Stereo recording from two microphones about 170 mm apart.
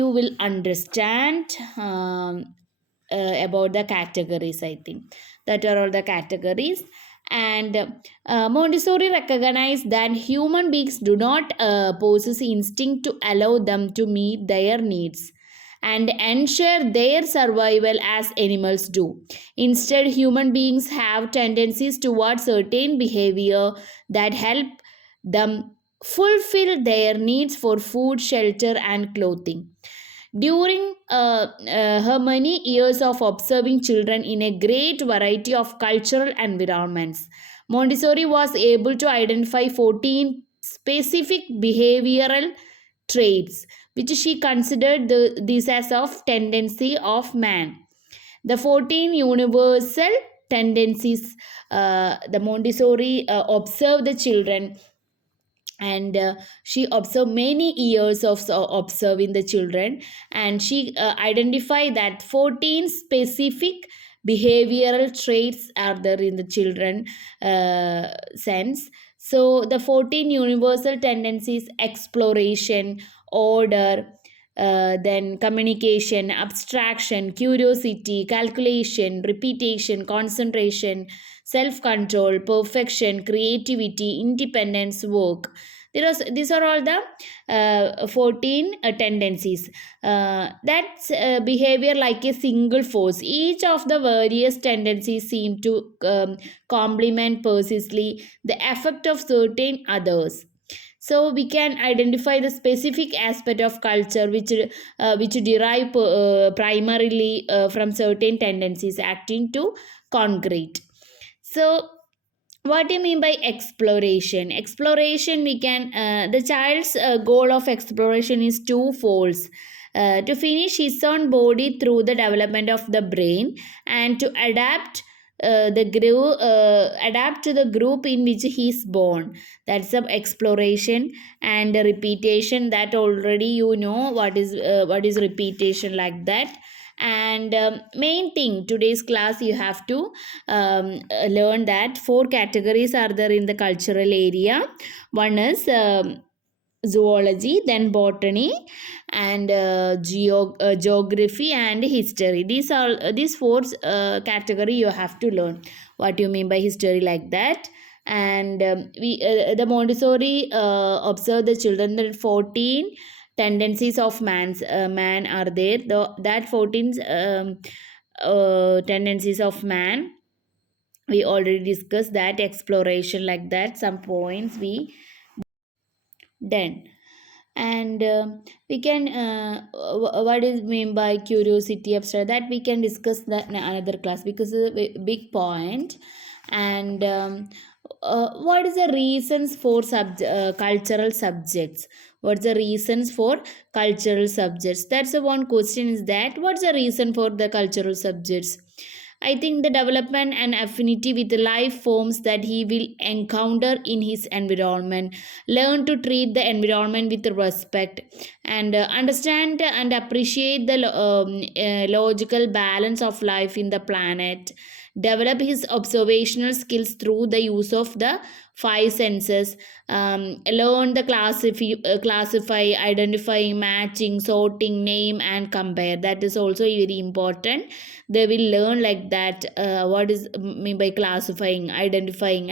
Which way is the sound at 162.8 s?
40° right (ahead or behind).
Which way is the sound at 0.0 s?
35° right (ahead or behind).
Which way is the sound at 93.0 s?
40° right (ahead or behind).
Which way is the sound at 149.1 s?
40° right (ahead or behind).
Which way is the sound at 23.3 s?
35° right (ahead or behind).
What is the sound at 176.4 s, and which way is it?
Speech, 40° right (ahead or behind).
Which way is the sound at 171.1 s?
40° right (ahead or behind).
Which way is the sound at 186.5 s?
35° right (ahead or behind).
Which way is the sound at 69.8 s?
35° right (ahead or behind).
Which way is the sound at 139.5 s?
40° right (ahead or behind).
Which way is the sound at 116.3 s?
45° right (ahead or behind).